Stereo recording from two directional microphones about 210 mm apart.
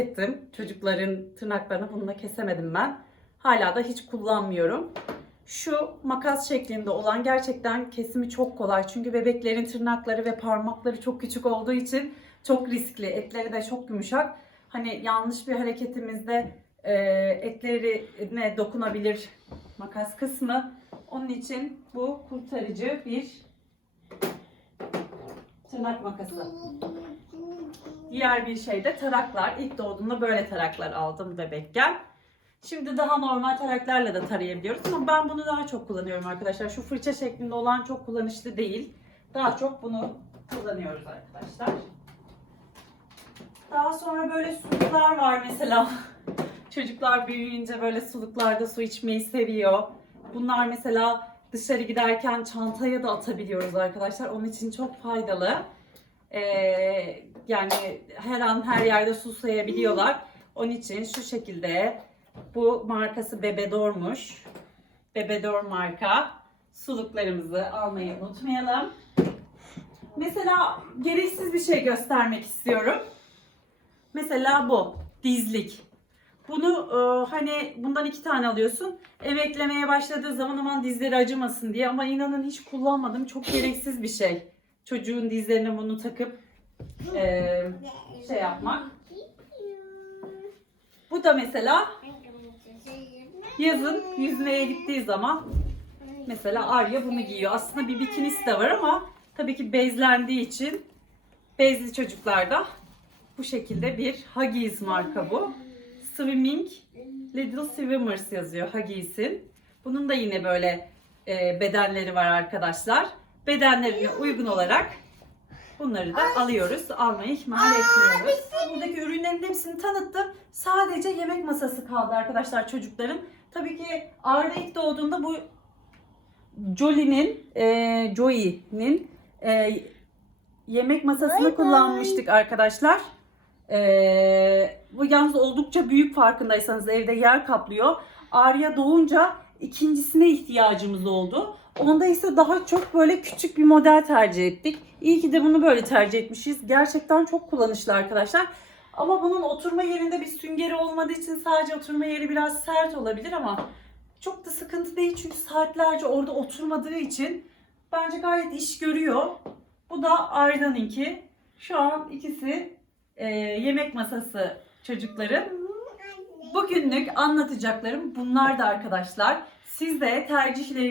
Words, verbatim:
ettim. Çocukların tırnaklarını bununla kesemedim ben. Hala da hiç kullanmıyorum. Şu makas şeklinde olan gerçekten kesimi çok kolay. Çünkü bebeklerin tırnakları ve parmakları çok küçük olduğu için çok riskli. Etleri de çok yumuşak. Hani yanlış bir hareketimizde e, etlerine dokunabilir makas kısmı. Onun için bu kurtarıcı bir tırnak makası. Diğer bir şey de taraklar. İlk doğduğunda böyle taraklar aldım bebekken. Şimdi daha normal taraklarla da tarayabiliyoruz ama ben bunu daha çok kullanıyorum arkadaşlar. Şu fırça şeklinde olan çok kullanışlı değil. Daha çok bunu kullanıyoruz arkadaşlar. Daha sonra böyle suluklar var mesela. Çocuklar büyüyünce böyle suluklarda su içmeyi seviyor. Bunlar mesela dışarı giderken çantaya da atabiliyoruz arkadaşlar. Onun için çok faydalı. Ee, yani her an her yerde susayabiliyorlar. Onun için şu şekilde, bu markası Bebedor'muş. Bebedor marka. Suluklarımızı almayı unutmayalım. Mesela gereksiz bir şey göstermek istiyorum. Mesela bu dizlik. Bunu e, hani bundan iki tane alıyorsun. Emeklemeye başladığı zaman aman dizleri acımasın diye, ama inanın hiç kullanmadım. Çok gereksiz bir şey. Çocuğun dizlerine bunu takıp e, şey yapmak. Bu da mesela yazın yüzmeye gittiği zaman mesela Arya bunu giyiyor. Aslında bir bikinisi de var ama tabii ki bezlendiği için bezli çocuklarda bu şekilde bir Huggies marka bu. Swimming Little Swimmers yazıyor Huggies'in. Bunun da yine böyle e, bedenleri var arkadaşlar. Bedenlerine uygun olarak bunları da alıyoruz. Almayı ihmal etmiyoruz. Buradaki ürünlerin hepsini tanıttım. Sadece yemek masası kaldı arkadaşlar çocukların. Tabii ki Arda ilk doğduğunda bu Jolie'nin e, Joey'nin e, yemek masasını bye kullanmıştık bye. arkadaşlar. E, bu yalnız oldukça büyük, farkındaysanız evde yer kaplıyor. Arya doğunca ikincisine ihtiyacımız oldu. Onda ise daha çok böyle küçük bir model tercih ettik. İyi ki de bunu böyle tercih etmişiz. Gerçekten çok kullanışlı arkadaşlar. Ama bunun oturma yerinde bir süngeri olmadığı için sadece oturma yeri biraz sert olabilir ama çok da sıkıntı değil. Çünkü saatlerce orada oturmadığı için bence gayet iş görüyor. Bu da Arda'nınki. Şu an ikisi e, yemek masası çocukların. Bugünlük anlatacaklarım bunlar da arkadaşlar. Siz de tercihlerinizi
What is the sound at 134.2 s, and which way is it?
A woman's voice, 25° right (ahead or behind).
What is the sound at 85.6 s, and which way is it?
Speech, centre (ahead or behind).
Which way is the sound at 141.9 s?
15° right (ahead or behind).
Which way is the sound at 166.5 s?
Centre (ahead or behind).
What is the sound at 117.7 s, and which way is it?
A child's voice, 10° right (ahead or behind).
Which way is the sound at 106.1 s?
Centre (ahead or behind).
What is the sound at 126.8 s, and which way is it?
A woman's voice, centre (ahead or behind).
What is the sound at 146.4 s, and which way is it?
Speech, 15° right (ahead or behind).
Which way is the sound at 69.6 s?
Centre (ahead or behind).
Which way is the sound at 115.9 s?
Centre (ahead or behind).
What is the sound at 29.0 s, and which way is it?
Speech, 5° left (ahead or behind).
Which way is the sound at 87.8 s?
45° left (ahead or behind).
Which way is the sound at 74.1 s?
Centre (ahead or behind).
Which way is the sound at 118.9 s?
Centre (ahead or behind).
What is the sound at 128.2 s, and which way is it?
A woman's voice, 15° right (ahead or behind).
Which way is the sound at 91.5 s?
Centre (ahead or behind).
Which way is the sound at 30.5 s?
Centre (ahead or behind).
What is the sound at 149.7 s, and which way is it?
Speech, centre (ahead or behind).